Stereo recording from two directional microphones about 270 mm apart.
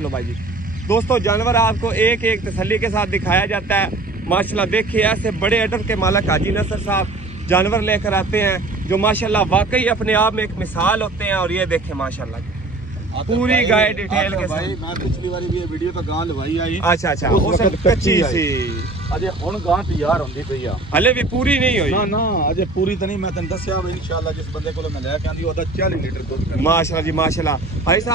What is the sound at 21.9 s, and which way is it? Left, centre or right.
Speech, left.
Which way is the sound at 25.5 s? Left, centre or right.
Left.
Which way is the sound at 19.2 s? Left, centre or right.
Centre.